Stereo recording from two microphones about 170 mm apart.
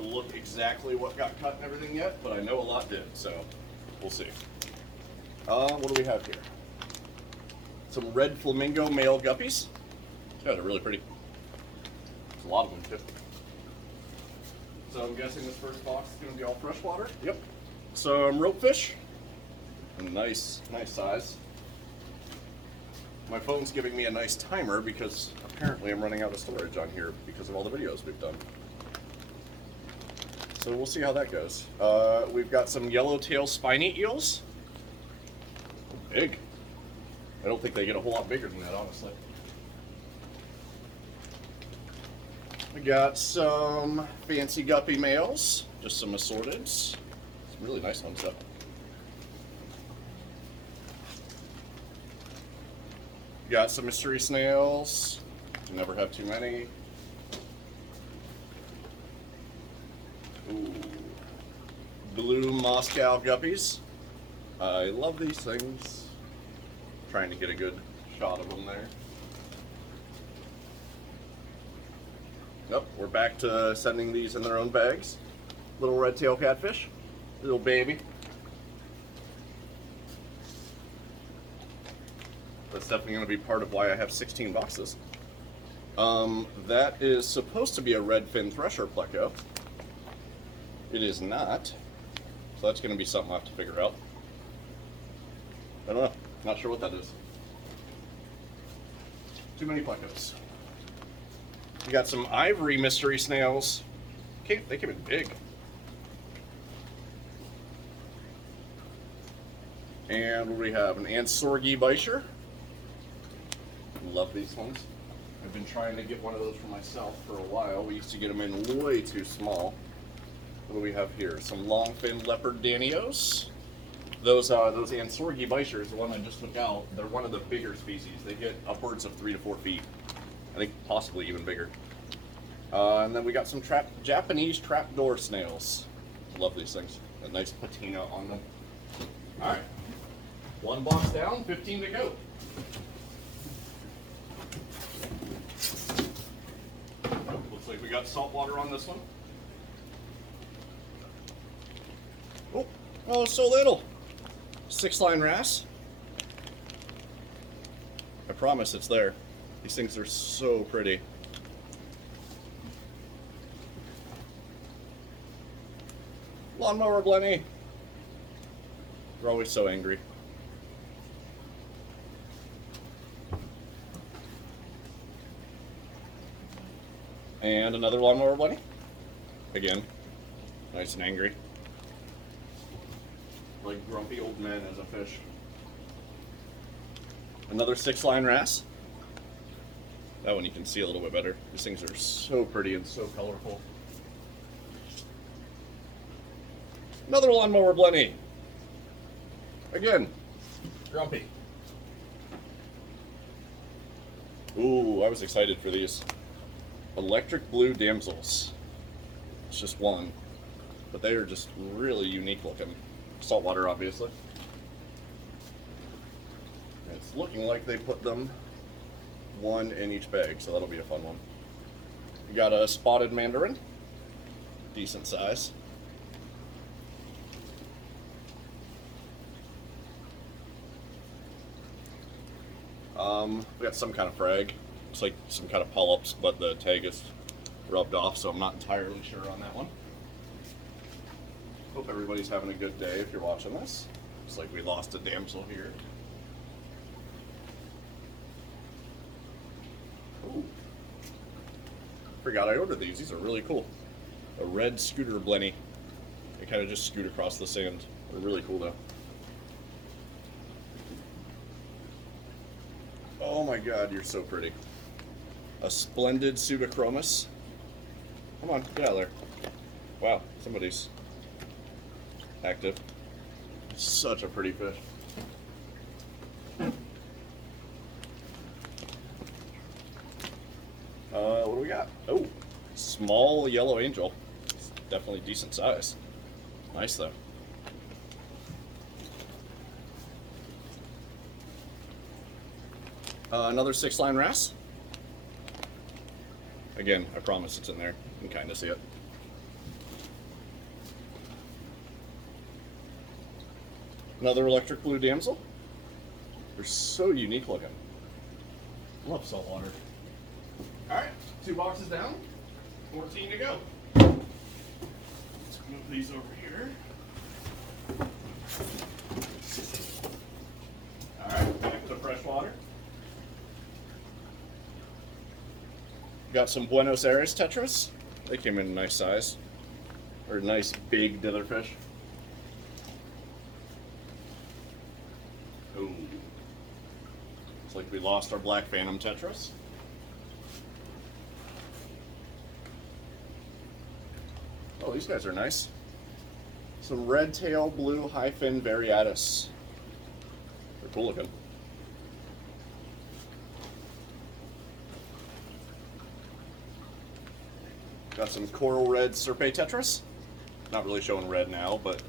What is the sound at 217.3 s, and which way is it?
Speech, 20° right (ahead or behind).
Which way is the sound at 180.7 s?
40° right (ahead or behind).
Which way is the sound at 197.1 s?
30° right (ahead or behind).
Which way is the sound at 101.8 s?
10° right (ahead or behind).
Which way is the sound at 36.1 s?
25° right (ahead or behind).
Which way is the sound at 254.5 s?
45° right (ahead or behind).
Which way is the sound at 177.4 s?
35° right (ahead or behind).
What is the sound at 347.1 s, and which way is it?
Speech, 20° right (ahead or behind).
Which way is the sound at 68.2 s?
5° right (ahead or behind).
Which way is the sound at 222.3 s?
30° right (ahead or behind).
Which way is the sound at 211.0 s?
35° right (ahead or behind).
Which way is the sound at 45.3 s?
30° right (ahead or behind).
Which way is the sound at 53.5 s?
10° right (ahead or behind).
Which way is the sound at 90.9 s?
25° right (ahead or behind).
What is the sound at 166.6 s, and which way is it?
A man's voice, 25° right (ahead or behind).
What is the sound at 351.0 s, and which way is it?
Speech, 30° right (ahead or behind).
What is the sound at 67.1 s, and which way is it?
Speech, 20° right (ahead or behind).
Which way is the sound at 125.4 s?
10° right (ahead or behind).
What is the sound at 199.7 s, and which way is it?
Speech, 25° right (ahead or behind).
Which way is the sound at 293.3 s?
20° right (ahead or behind).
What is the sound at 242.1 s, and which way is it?
Speech, 20° right (ahead or behind).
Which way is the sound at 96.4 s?
10° right (ahead or behind).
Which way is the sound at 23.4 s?
15° right (ahead or behind).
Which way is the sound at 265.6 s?
40° right (ahead or behind).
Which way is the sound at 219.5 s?
20° right (ahead or behind).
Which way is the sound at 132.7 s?
10° right (ahead or behind).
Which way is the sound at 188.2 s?
25° right (ahead or behind).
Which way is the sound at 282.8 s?
20° right (ahead or behind).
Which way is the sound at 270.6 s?
40° right (ahead or behind).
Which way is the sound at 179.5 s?
30° right (ahead or behind).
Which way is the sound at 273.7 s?
30° right (ahead or behind).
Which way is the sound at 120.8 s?
15° right (ahead or behind).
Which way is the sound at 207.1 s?
30° right (ahead or behind).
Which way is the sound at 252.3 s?
15° right (ahead or behind).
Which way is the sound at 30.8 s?
25° right (ahead or behind).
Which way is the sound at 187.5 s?
15° right (ahead or behind).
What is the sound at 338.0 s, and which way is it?
Speech, 25° right (ahead or behind).